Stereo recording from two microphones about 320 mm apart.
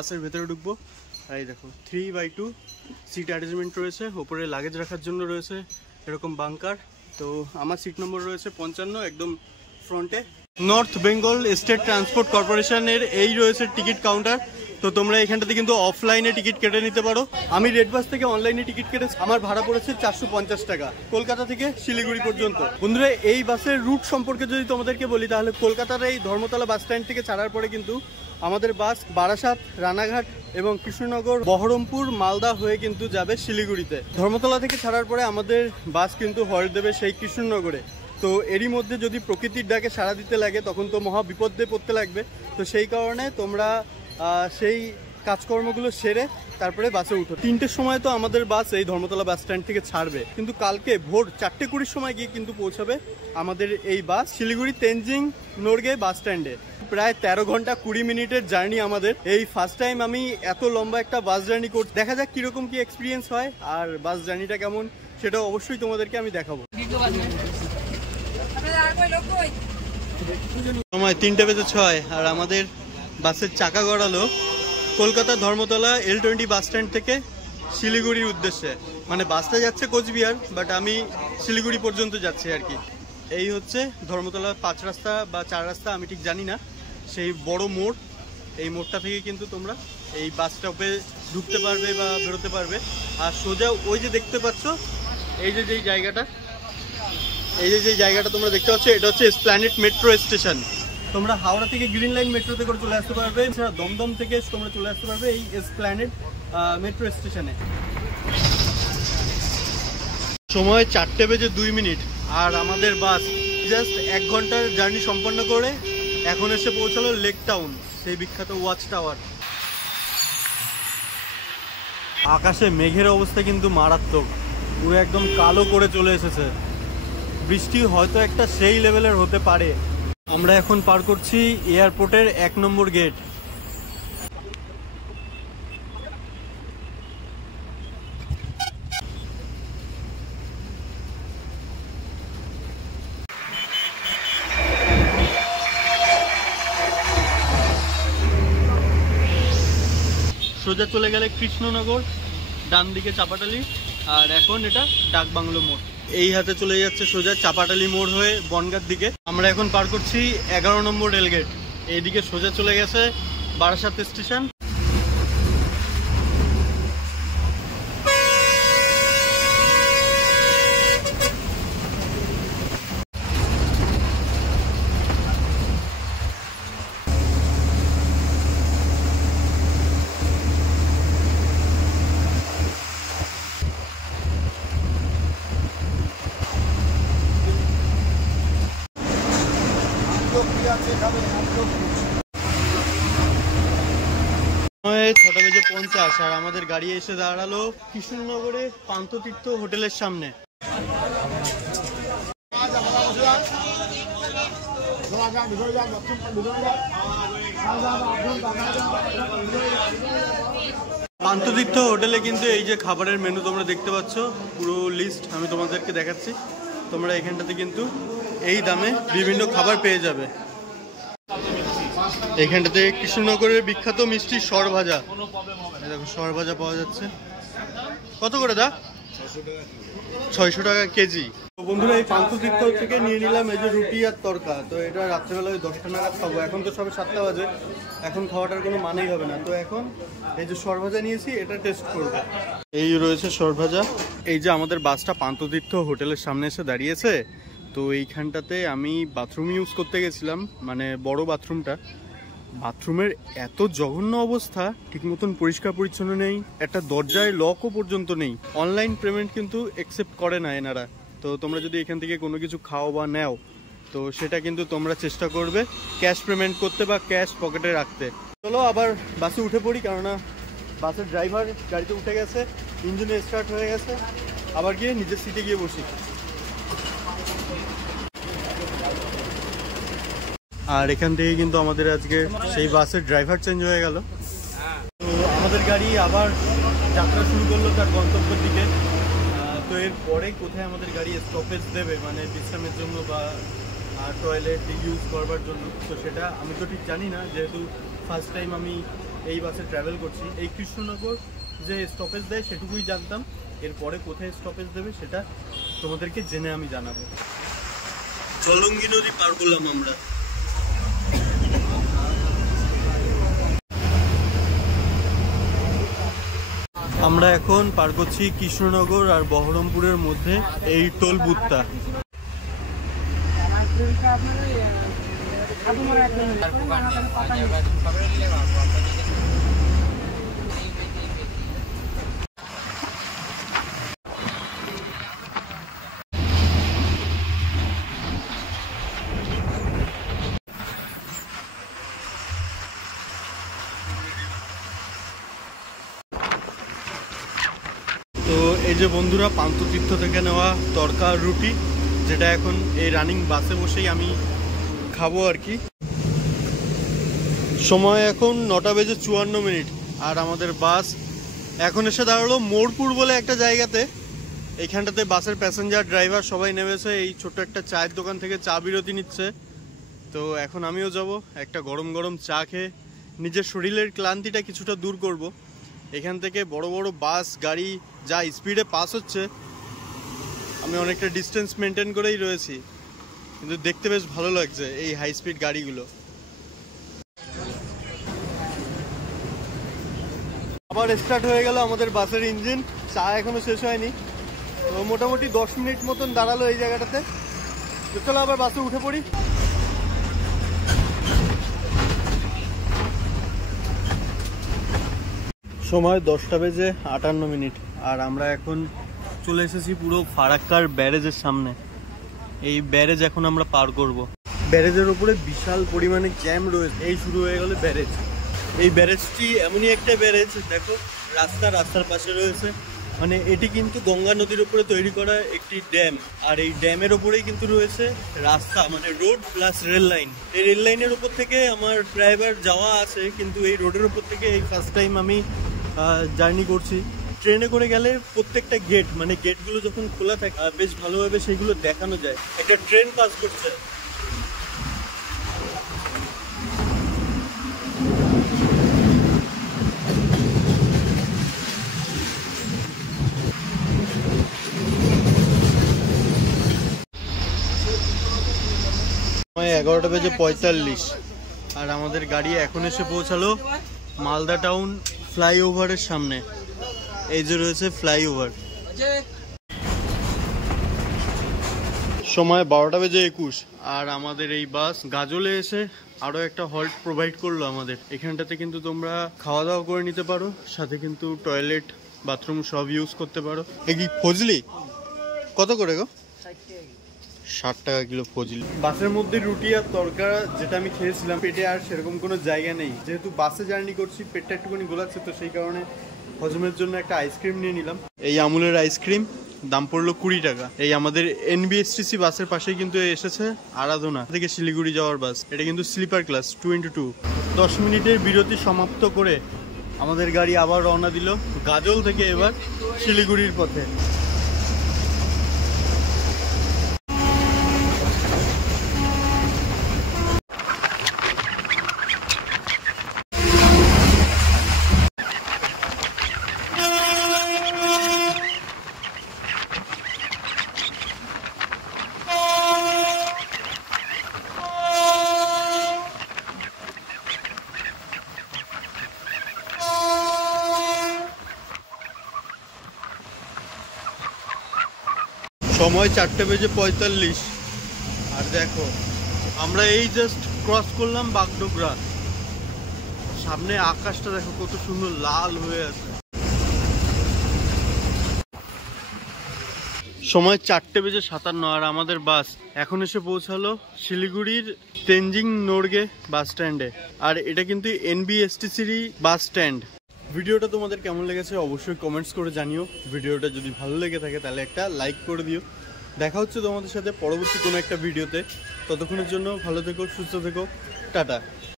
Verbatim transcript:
বাসের ভেতরে ঢুকবো। এই দেখো three by two seat arrangement রয়েছে, ওপরে লাগেজ রাখার জন্য রয়েছে এরকম বাংকার। তো আমার সিট নম্বর রয়েছে পঞ্চান্ন, একদম ফ্রন্টে। নর্থ বেঙ্গল স্টেট ট্রান্সপোর্ট কর্পোরেশনের এই রয়েছে টিকিট কাউন্টার। তো তোমরা এখানটাতে কিন্তু অফলাইনে টিকিট কেটে নিতে পারো। আমি রেড বাস থেকে অনলাইনে টিকিট কেটেছি, আমার ভাড়া পড়েছে চারশো পঞ্চাশ টাকা কলকাতা থেকে শিলিগুড়ি পর্যন্ত। বন্ধুরা এই বাসের রুট সম্পর্কে যদি তোমাদেরকে বলি, তাহলে কলকাতার এই ধর্মতলা বাস স্ট্যান্ড থেকে ছাড়ার পরে কিন্তু আমাদের বাস বারাসাত, রানাঘাট এবং কৃষ্ণনগর, বহরমপুর, মালদা হয়ে কিন্তু যাবে শিলিগুড়িতে। ধর্মতলা থেকে ছাড়ার পরে আমাদের বাস কিন্তু হল্ট দেবে সেই কৃষ্ণনগরে। তো এরই মধ্যে যদি প্রকৃতির ডাকে সাড়া দিতে লাগে তখন তো মহা বিপদে পড়তে লাগবে। তো সেই কারণে তোমরা সেই কাজকর্মগুলো সেরে তারপরে বাসে উঠো। তিনটের সময় তো আমাদের বাস এই ধর্মতলা বাস স্ট্যান্ড থেকে ছাড়বে, কিন্তু কালকে ভোর চারটে কুড়ির সময় গিয়ে কিন্তু পৌঁছাবে আমাদের এই বাস শিলিগুড়ি তেনজিং নোরগে বাস স্ট্যান্ডে। প্রায় তেরো ঘন্টা কুড়ি মিনিটের জার্নি আমাদের। এই ফার্স্ট টাইম আমি এত লম্বা একটা বাস জার্নি করছি, দেখা যাক কিরকম কি এক্সপিরিয়েন্স হয় আর বাস জার্নিটা কেমন সেটা অবশ্যই তোমাদেরকে আমি দেখাবো। সময় তিনটে বেজে ছয় আর আমাদের বাসের চাকা গড়ালো Kolkata Dharmatala L twenty bus stand থেকে শিলিগুড়ির উদ্দেশ্যে। মানে বাসটা যাচ্ছে কোচবিহার, বাট আমি শিলিগুড়ি পর্যন্ত যাচ্ছি আর কি। এই হচ্ছে ধর্মতলা পাঁচ রাস্তা বা চার রাস্তা আমি ঠিক জানি না, সেই বড় মোড়, এই মোড়টা থেকে কিন্তু তোমরা এই বাস স্টপে ঢুকতে পারবে বা বেরোতে পারবে। আর সোজা ওই যে দেখতে পাচ্ছ এই যে যেই জায়গাটা, এই যে যে জায়গাটা তোমরা দেখতে পাচ্ছ, এটা হচ্ছে এসপ্ল্যানেড মেট্রো স্টেশন। তোমরা হাওড়া থেকে গ্রিন লাইন মেট্রোতে করে চলে আসতে পারবে, এছাড়া দমদম থেকে তোমরা চলে আসতে পারবে এই এসপ্ল্যানেড মেট্রো স্টেশনে। সময় চারটে বেজে দুই মিনিট আর আমাদের বাস জাস্ট এক ঘন্টার জার্নি সম্পন্ন করে এখন এসে পৌঁছালো লেক টাউন, সেই বিখ্যাত ওয়াচ টাওয়ার। আকাশে মেঘের অবস্থা কিন্তু মারাত্মক, পুরো একদম কালো করে চলে এসেছে। বৃষ্টি হয়তো একটা সেই লেভেলের হতে পারে। আমরা এখন পার করছি এয়ারপোর্টের এক নম্বর গেট। সোজা চলে গেলে কৃষ্ণনগর, ডান দিকে চাপাটালি। আর এখন এটা ডাকবাংলো মোড়। এই হাতে চলে যাচ্ছে সোজা চাপাটালি মোড় হয়ে বনগাঁর দিকে। আমরা এখন পার করছি এগারো নম্বর রেলগেট। এইদিকে সোজা চলে গেছে বারাসাত স্টেশন। ছটা বেজে পঞ্চাশ আর আমাদের গাড়ি এসে দাঁড়ালো কৃষ্ণনগরে পান্থতীর্থ হোটেলের সামনে। পান্থতীর্থ হোটেলে কিন্তু এই যে খাবারের মেনু তোমরা দেখতে পাচ্ছ, পুরো লিস্ট আমি তোমাদেরকে দেখাচ্ছি। তোমরা এখানটাতে কিন্তু এই দামে বিভিন্ন খাবার পেয়ে যাবে। এখানটাতে কৃষ্ণনগরের বিখ্যাত মিষ্টি সরভাজা, দেখো সরভাজা পাওয়া যাচ্ছে। কত করে দা? ছয়শো টাকা কেজি। তো বন্ধুরা এই পান্থতীর্থ থেকে নিয়ে নিলাম এই যে রুটি আর তরকা। তো এটা রাত্রেবেলায় দশটা নাগাদ খাবো। এখন তো সবে সাতটা বাজে, এখন খাওয়াটার কোনো মানেই হবে না। তো এখন এই যে সরভাজা নিয়েছি, এটা টেস্ট করবো। এই রয়েছে সরভাজা। এই যে আমাদের বাসটা পান্থতীর্থ হোটেলের সামনে এসে দাঁড়িয়েছে। তো এইখানটাতে আমি বাথরুম ইউজ করতে গেছিলাম, মানে বড় বাথরুমটা। বাথরুমের এত জঘন্য অবস্থা, ঠিক মতন পরিষ্কার পরিচ্ছন্ন নেই, একটা দরজায় লকও পর্যন্ত নেই। অনলাইন পেমেন্ট কিন্তু অ্যাকসেপ্ট করে না এনারা। তো তোমরা যদি এখান থেকে কোনো কিছু খাও বা নেও, তো সেটা কিন্তু তোমরা চেষ্টা করবে ক্যাশ পেমেন্ট করতে বা ক্যাশ পকেটে রাখতে। চলো আবার বাসে উঠে পড়ি, কেননা বাসের ড্রাইভার গাড়িতে উঠে গেছে, ইঞ্জিনে স্টার্ট হয়ে গেছে। আবার গিয়ে নিজের সিটে গিয়ে বসি। আর এখান থেকে কিন্তু আমাদের আজকে সেই বাসের ড্রাইভার চেঞ্জ হয়ে গেল। তো আমাদের গাড়ি আবার যাত্রা শুরু করলো তার গন্তব্যের দিকে। তো এরপরে কোথায় আমাদের গাড়ি স্টপেজ দেবে, মানে বিশ্রামের জন্য বা টয়লেট ইউজ করবার জন্য, তো সেটা আমি তো ঠিক জানি না, যেহেতু ফার্স্ট টাইম আমি এই বাসে ট্রাভেল করছি। এই কৃষ্ণনগর যে স্টপেজ দেয় সেটুকুই জানতাম, এরপরে কোথায় স্টপেজ দেবে সেটা তোমাদেরকে জেনে আমি জানাবো। জলঙ্গি নদী পার করলাম আমরা। আমরা এখন পার করছি কৃষ্ণনগর আর বহরমপুরের মধ্যে এই টোল বুথটা। তো এই যে বন্ধুরা, পান্তুতীর্থ থেকে নেওয়া তরকা রুটি, যেটা এখন এই রানিং বাসে বসেই আমি খাবো আর কি। সময় এখন নটা বেজে চুয়ান্ন মিনিট আর আমাদের বাস এখন এসে দাঁড়ালো মোড়পুর বলে একটা জায়গাতে। এইখানটাতে বাসের প্যাসেঞ্জার ড্রাইভার সবাই নেমেছে। এই ছোট্ট একটা চায়ের দোকান থেকে চা বিরতি নিচ্ছে। তো এখন আমিও যাব একটা গরম গরম চা খেয়ে নিজের শরীরের ক্লান্তিটা কিছুটা দূর করব। এখান থেকে বড় বড় বাস গাড়ি যা স্পিডে পাস হচ্ছে, আমি অনেকটা ডিস্টেন্স মেনটেন করেই রয়েছি, কিন্তু দেখতে বেশ ভালো লাগছে এই হাই স্পিড গাড়িগুলো। আবার স্টার্ট হয়ে গেল আমাদের বাসের ইঞ্জিন। চা এখনো শেষ হয়নি, তো মোটামুটি দশ মিনিট মতন দাঁড়ালো এই জায়গাটাতে। তো চলো আবার বাসে উঠে পড়ি। সময় দশটা বেজে আটান্ন মিনিট আর আমরা এখন চলে এসেছি পুরো ফারাক্কার ব্যারেজের সামনে। এই ব্যারেজ এখন আমরা পার করব। ব্যারেজের উপরে বিশাল পরিমাণে জ্যাম রয়েছে। এই শুরু হয়ে গেল ব্যারেজ। এই ব্যারেজটি এমনই একটা ব্যারেজ, দেখো রাস্তা রাস্তার পাশে রয়েছে। মানে এটি কিন্তু গঙ্গা নদীর উপরে তৈরি করা একটি ড্যাম, আর এই ড্যামের ওপরেই কিন্তু রয়েছে রাস্তা, মানে রোড প্লাস রেল লাইন। এই রেল লাইনের উপর থেকে আমার প্রায়বার যাওয়া আছে, কিন্তু এই রোডের উপর থেকে এই ফার্স্ট টাইম আমি জার্নি করছি। ট্রেনে করে গেলে প্রত্যেকটা গেট, মানে গেটগুলো যখন খোলা থাকে বেশ ভালোভাবে সেইগুলো দেখানো যায়। একটা ট্রেন পাস করছে। এগারোটা বেজে পঁয়তাল্লিশ আর আমাদের গাড়ি এখন এসে পৌঁছালো মালদা টাউন ফ্লাইওভারের সামনে। এই যে রয়েছে ফ্লাইওভার। সময় বারোটা বেজে একুশ আর আমাদের এই বাস গাজলে এসে আরো একটা হল্ট প্রোভাইড করলো আমাদের। এখানটাতে কিন্তু তোমরা খাওয়া দাওয়া করে নিতে পারো, সাথে কিন্তু টয়লেট বাথরুম সব ইউজ করতে পারো। এই ফজলি কত করে গো? ষাট টাকা কিলো ফজলি। বাসের মধ্যে রুটি আর তরকা যেটা আমি খেয়েছিলাম, পেটে আর সেরকম কোনো জায়গা নেই। যেহেতু বাসে জার্নি করছি, পেটটা একটুখানি গোলাচ্ছে, তো সেই কারণে হজমের জন্য একটা আইসক্রিম নিয়ে নিলাম। এই আমুলের আইসক্রিম দাম পড়লো কুড়ি টাকা। এই আমাদের এনবিএসটিসি বাসের পাশেই কিন্তু এসেছে আরাধনা থেকে শিলিগুড়ি যাওয়ার বাস। এটা কিন্তু sleeper class two into two. দশ মিনিটের বিরতি সমাপ্ত করে আমাদের গাড়ি আবার রওনা দিল গাজল থেকে এবার শিলিগুড়ির পথে। সময় চারটে বেজে পঁয়তাল্লিশ আর দেখো আমরা এই জাস্ট ক্রস করলাম বাগডোগরা। সামনে আকাশটা দেখো কত সুন্দর লাল হয়ে আছে। সময় চারটে বেজে সাতান্ন আর আমাদের বাস এখন এসে পৌঁছালো শিলিগুড়ির তেনজিং নোরগে বাস স্ট্যান্ডে। আর এটা কিন্তু এনবিএসটিসিরই বাস স্ট্যান্ড। ভিডিওটা তোমাদের কেমন লেগেছে অবশ্যই কমেন্টস করে জানিও। ভিডিওটা যদি ভালো লেগে থাকে তাহলে একটা লাইক করে দিও। দেখা হচ্ছে তোমাদের সাথে পরবর্তী কোনো একটা ভিডিওতে। ততক্ষণের জন্য ভালো থেকো, সুস্থ থেকো, টাটা।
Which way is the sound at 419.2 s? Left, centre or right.
Right.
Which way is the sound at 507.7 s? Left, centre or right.
Centre.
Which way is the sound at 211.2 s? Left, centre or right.
Centre.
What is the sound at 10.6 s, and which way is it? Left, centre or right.
Speech, centre.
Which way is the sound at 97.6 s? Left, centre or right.
Centre.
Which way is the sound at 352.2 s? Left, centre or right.
Centre.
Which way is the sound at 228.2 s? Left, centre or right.
Centre.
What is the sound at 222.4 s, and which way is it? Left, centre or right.
A man's voice, centre.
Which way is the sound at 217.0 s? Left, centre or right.
Centre.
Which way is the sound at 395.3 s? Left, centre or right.
Centre.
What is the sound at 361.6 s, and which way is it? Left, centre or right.
Speech, centre.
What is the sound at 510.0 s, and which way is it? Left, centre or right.
A man's voice, centre.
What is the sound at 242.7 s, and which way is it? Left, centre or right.
Speech, centre.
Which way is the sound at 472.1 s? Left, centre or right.
Centre.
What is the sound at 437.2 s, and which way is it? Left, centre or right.
Speech, centre.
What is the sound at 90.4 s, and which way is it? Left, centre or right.
A man's voice, centre.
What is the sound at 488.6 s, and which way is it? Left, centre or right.
A man's voice, centre.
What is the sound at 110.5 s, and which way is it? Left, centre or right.
Speech, centre.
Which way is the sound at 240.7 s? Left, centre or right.
Centre.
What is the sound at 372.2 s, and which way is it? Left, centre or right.
Speech, centre.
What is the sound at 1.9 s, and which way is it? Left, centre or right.
Speech, centre.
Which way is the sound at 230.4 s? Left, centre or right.
Centre.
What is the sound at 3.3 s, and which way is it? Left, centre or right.
Speech, centre.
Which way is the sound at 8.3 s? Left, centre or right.
Centre.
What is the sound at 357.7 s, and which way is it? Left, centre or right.
Speech, centre.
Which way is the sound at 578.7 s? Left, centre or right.
Centre.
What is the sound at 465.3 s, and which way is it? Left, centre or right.
Speech, centre.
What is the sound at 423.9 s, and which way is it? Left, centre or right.
Speech, right.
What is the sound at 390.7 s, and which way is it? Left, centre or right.
Speech, centre.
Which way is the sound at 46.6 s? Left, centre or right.
Centre.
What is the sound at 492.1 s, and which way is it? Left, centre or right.
A man's voice, centre.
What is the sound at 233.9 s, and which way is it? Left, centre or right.
Speech, centre.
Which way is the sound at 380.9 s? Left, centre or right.
Centre.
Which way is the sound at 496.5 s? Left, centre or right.
Centre.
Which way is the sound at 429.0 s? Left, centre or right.
Right.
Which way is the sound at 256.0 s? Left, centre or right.
Centre.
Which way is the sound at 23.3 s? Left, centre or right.
Centre.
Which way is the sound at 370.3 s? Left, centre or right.
Centre.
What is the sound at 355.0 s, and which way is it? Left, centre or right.
Speech, centre.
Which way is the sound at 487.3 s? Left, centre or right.
Centre.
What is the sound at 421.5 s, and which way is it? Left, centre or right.
Speech, right.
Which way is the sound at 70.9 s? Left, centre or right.
Centre.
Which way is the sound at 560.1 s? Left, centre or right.
Centre.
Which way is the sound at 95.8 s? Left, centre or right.
Centre.